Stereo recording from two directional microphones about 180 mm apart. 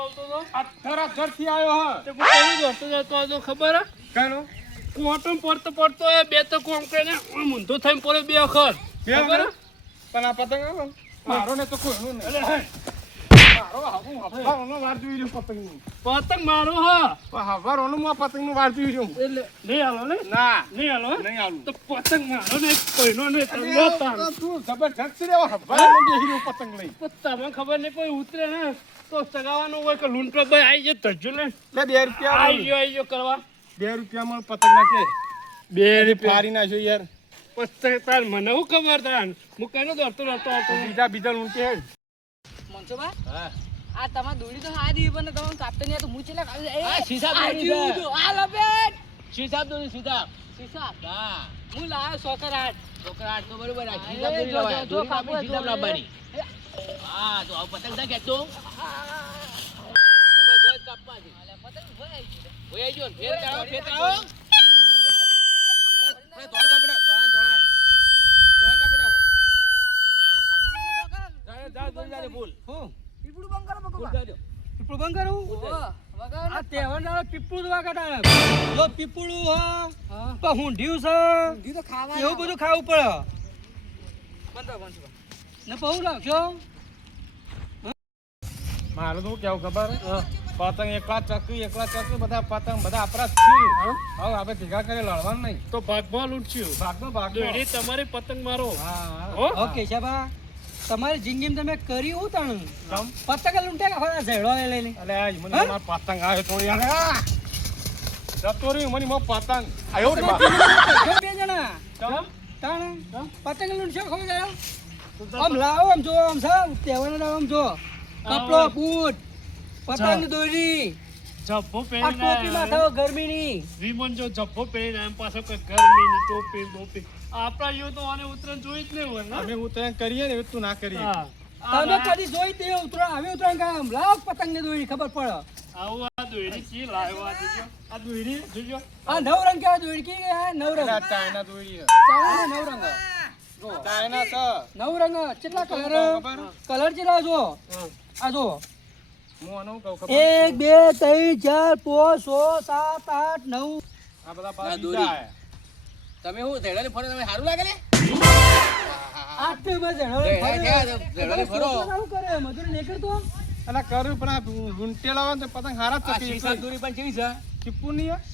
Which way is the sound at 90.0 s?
15° right (ahead or behind).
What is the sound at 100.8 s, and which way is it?
Speech, 15° right (ahead or behind).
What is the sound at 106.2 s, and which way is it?
Speech, 15° right (ahead or behind).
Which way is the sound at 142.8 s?
70° right (ahead or behind).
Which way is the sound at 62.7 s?
15° right (ahead or behind).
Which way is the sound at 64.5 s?
60° right (ahead or behind).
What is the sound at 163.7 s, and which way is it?
Speech, 5° left (ahead or behind).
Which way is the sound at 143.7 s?
70° right (ahead or behind).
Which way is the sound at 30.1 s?
60° left (ahead or behind).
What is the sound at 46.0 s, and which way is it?
Speech, 10° right (ahead or behind).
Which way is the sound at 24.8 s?
30° left (ahead or behind).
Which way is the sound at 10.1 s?
70° left (ahead or behind).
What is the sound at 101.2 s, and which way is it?
Speech, centre (ahead or behind).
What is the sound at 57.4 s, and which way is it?
Speech, 15° right (ahead or behind).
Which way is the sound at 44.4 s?
25° left (ahead or behind).